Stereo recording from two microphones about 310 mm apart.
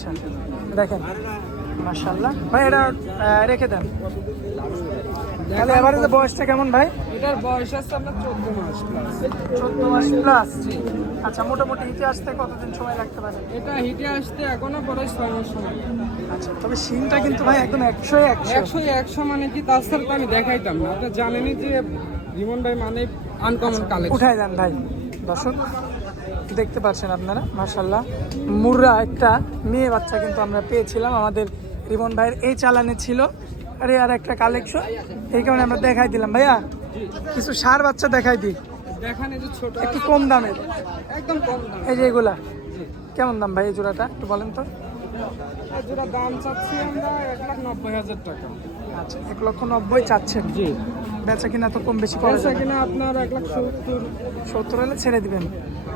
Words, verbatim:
দেখেন মাশাআল্লাহ ভাই, এটা রেখে দেন। তাহলে এবারে যে বয়সটা কেমন ভাই? এটার বয়স আছে আপনার চোদ্দ মাস প্লাস। চোদ্দ মাস প্লাস। আচ্ছা, মোটামুটি হিটে আসতে কতদিন সময় লাগতে পারে? এটা হিটে আসতে এখনো পরে ছয় মাস সময়। আচ্ছা, তবে সিনটা কিন্তু ভাই একদম একশো একশো একশো একশো মানে কি, তাছাড়া তো আমি দেখাইতাম না। আপনি জানেনই যে রিমন ভাই মানে আনকমন কালেকশন। উঠাই দেন ভাই, দর্শক দেখতে পাচ্ছেন আপনারা মাশাআল্লাহ মুর্রা একটা মেয়ে বাচ্চা কিন্তু আমরা পেয়েছিলাম। আমাদের রিমন ভাইয়ের এই চালানে ছিল আরে আর একটা কালেকশন, এই কারণে আমরা দেখাই দিলাম। ভাইয়া কিছু সার বাচ্চা দেখাই দিই, দেখান এই যে ছোট একটু কম দামের, একদম কম দাম। এই যে এগুলা কেমন দাম ভাই এই জোড়াটা একটু বলেন তো? এই জোড়া দাম চাচ্ছি আমরা এক লাখ নব্বই হাজার টাকা। আচ্ছা, এক লক্ষ নব্বই চাচ্ছেন? জি। বেচা কিনা তো কম বেশি করে? বেচা কিনা আপনার এক লাখ সত্তর সত্তর হলে ছেড়ে দিবেন।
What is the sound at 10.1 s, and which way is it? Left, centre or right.
Speech, centre.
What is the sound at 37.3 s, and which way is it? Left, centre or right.
Speech, centre.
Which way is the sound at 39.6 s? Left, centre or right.
Left.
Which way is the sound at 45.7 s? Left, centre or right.
Left.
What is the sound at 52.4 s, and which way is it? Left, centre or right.
Speech, left.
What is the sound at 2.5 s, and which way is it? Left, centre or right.
Speech, centre.